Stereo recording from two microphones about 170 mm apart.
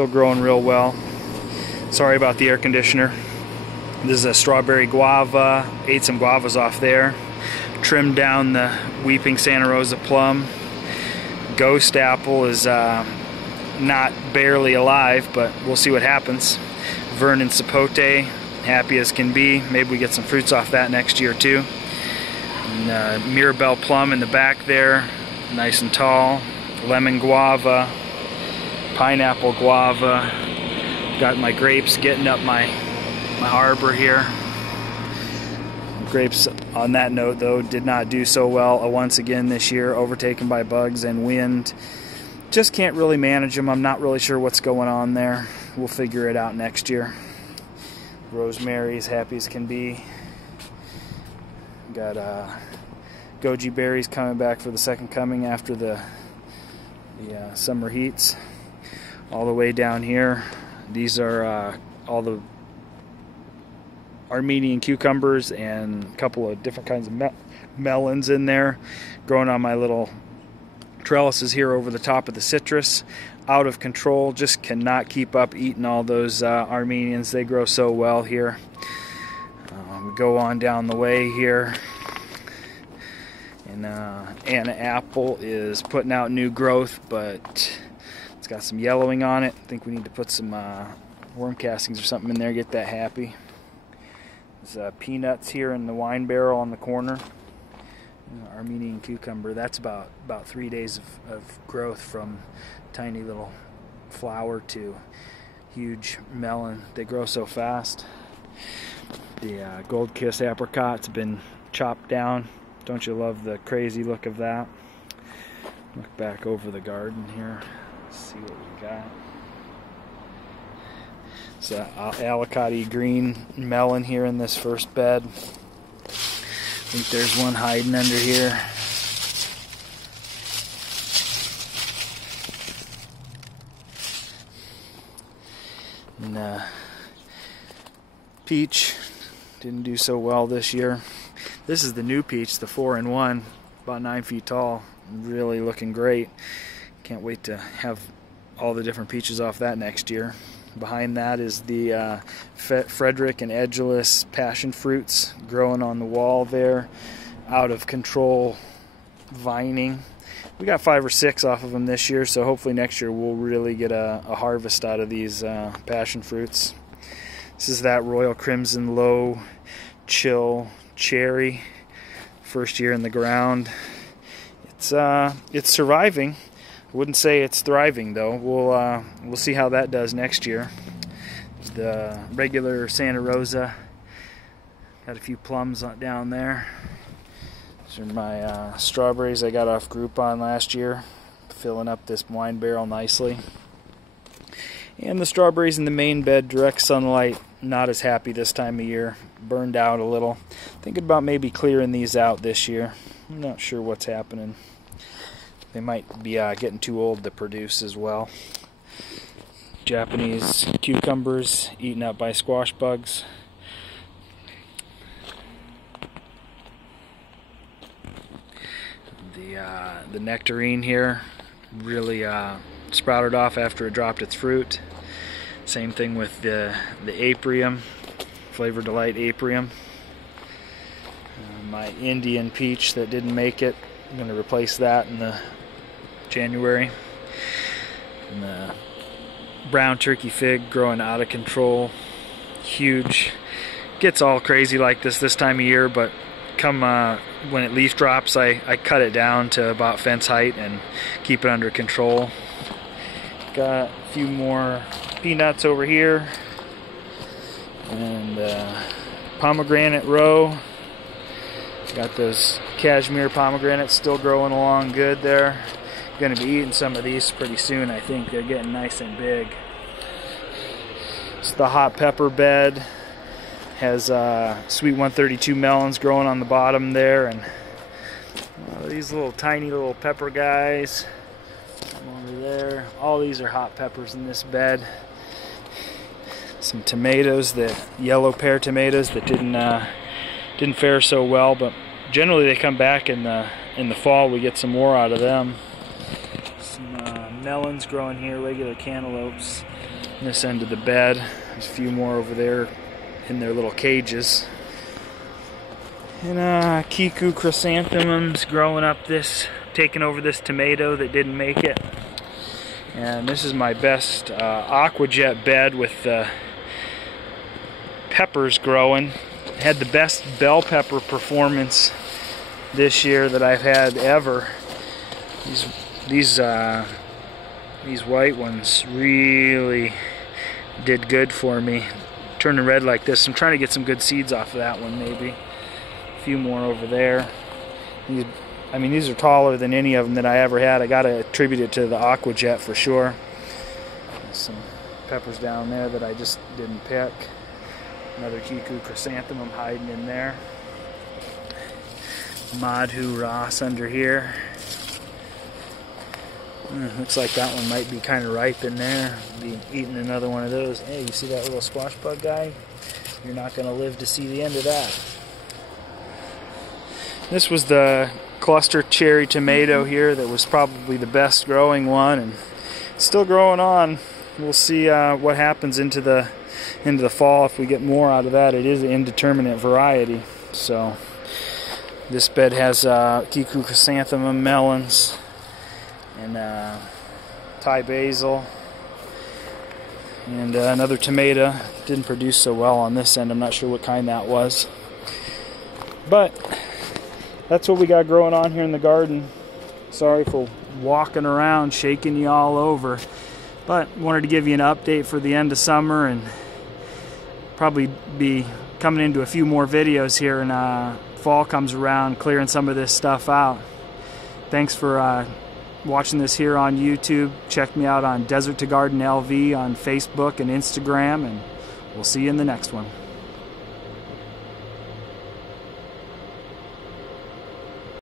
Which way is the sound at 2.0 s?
15° left (ahead or behind).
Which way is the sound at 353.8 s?
5° left (ahead or behind).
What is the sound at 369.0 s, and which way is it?
Speech, 10° left (ahead or behind).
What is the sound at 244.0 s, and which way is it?
Speech, 10° left (ahead or behind).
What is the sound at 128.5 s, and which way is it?
Speech, 20° left (ahead or behind).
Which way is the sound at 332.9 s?
15° left (ahead or behind).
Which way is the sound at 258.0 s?
20° left (ahead or behind).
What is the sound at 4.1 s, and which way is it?
Speech, 15° left (ahead or behind).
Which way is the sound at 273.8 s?
10° left (ahead or behind).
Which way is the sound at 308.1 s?
15° left (ahead or behind).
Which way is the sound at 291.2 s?
20° left (ahead or behind).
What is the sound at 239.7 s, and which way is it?
Speech, 15° left (ahead or behind).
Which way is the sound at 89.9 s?
15° left (ahead or behind).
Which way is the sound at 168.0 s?
15° left (ahead or behind).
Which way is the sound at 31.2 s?
25° left (ahead or behind).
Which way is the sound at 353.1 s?
20° left (ahead or behind).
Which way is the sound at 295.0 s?
20° left (ahead or behind).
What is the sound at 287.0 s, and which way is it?
Speech, 5° left (ahead or behind).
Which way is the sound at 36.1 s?
20° left (ahead or behind).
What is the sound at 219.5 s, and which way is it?
Speech, 20° left (ahead or behind).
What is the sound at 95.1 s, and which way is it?
Speech, 10° left (ahead or behind).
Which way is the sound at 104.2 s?
15° left (ahead or behind).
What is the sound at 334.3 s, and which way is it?
Speech, 20° left (ahead or behind).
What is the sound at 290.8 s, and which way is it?
Speech, 10° left (ahead or behind).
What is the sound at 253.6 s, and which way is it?
Speech, 15° left (ahead or behind).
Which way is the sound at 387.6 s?
15° left (ahead or behind).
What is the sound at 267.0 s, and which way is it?
Speech, 20° left (ahead or behind).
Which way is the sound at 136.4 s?
5° left (ahead or behind).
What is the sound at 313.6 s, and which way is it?
Speech, 5° left (ahead or behind).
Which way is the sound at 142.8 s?
20° left (ahead or behind).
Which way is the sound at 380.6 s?
35° left (ahead or behind).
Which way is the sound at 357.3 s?
15° left (ahead or behind).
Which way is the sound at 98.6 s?
15° left (ahead or behind).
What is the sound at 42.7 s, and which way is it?
Speech, 20° left (ahead or behind).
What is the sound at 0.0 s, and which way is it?
Speech, 10° left (ahead or behind).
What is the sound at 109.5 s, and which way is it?
Speech, 10° left (ahead or behind).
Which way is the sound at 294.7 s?
35° left (ahead or behind).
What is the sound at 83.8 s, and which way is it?
Speech, 10° left (ahead or behind).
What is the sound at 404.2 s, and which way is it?
A man's voice, 10° left (ahead or behind).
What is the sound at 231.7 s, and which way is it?
Speech, 25° left (ahead or behind).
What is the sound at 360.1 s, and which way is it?
Speech, 15° left (ahead or behind).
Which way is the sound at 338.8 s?
5° left (ahead or behind).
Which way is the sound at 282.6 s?
30° left (ahead or behind).